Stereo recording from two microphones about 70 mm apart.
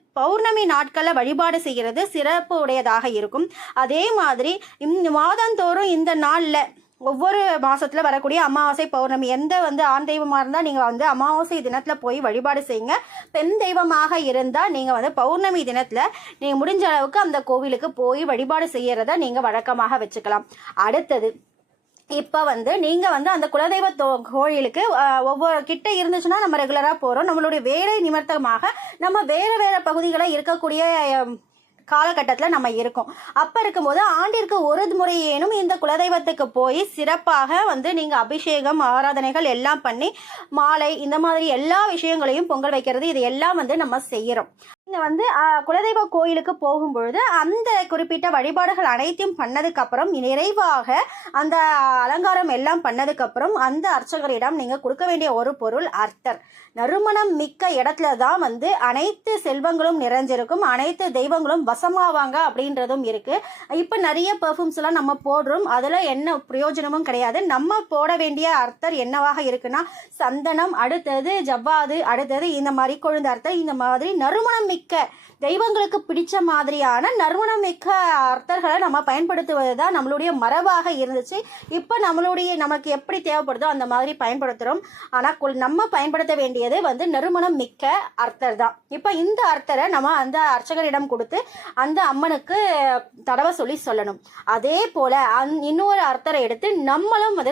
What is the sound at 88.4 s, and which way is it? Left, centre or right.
Speech, left.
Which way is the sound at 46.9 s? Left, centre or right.
Left.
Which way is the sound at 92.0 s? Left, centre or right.
Left.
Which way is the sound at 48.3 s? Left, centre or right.
Left.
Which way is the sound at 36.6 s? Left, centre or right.
Centre.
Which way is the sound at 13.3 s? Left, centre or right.
Left.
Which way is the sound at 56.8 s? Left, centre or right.
Left.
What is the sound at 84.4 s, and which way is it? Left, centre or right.
Speech, left.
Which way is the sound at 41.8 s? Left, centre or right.
Centre.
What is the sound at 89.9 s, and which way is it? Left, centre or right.
A woman's voice, left.